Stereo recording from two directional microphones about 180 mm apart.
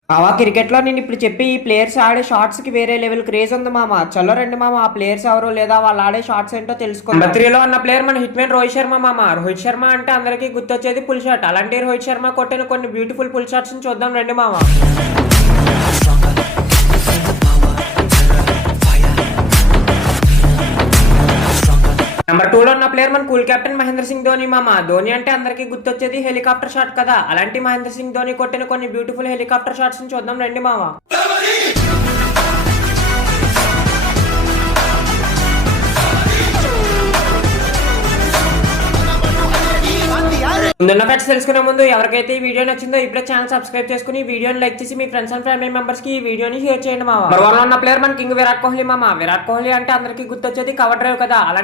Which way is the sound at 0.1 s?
45° left (ahead or behind).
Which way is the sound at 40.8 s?
40° left (ahead or behind).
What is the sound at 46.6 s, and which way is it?
A woman's voice, 30° left (ahead or behind).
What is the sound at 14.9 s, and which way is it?
Music, centre (ahead or behind).